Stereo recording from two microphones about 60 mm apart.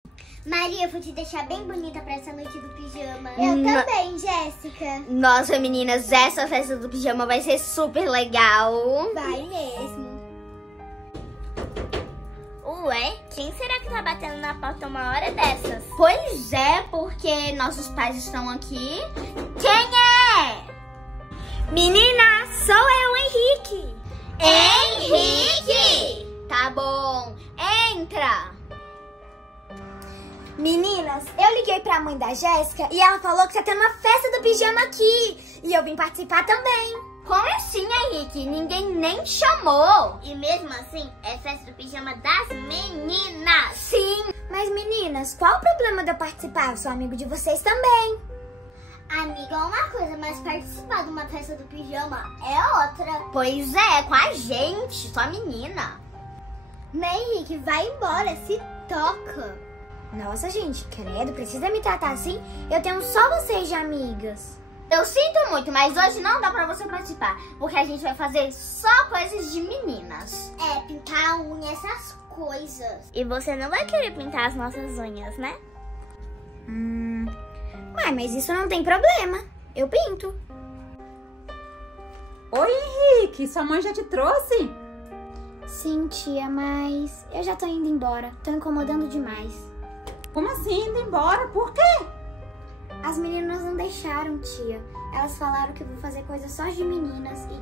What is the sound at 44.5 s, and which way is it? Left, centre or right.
A woman's voice, right.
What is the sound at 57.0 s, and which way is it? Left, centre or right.
A child's voice, right.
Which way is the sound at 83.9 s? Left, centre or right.
Right.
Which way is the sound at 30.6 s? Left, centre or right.
Right.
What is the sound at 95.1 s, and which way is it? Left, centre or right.
Speech, right.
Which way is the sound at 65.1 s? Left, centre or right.
Right.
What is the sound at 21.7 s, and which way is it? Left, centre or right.
Music, centre.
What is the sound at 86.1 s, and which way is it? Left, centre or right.
Speech, right.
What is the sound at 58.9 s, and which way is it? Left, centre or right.
Music, right.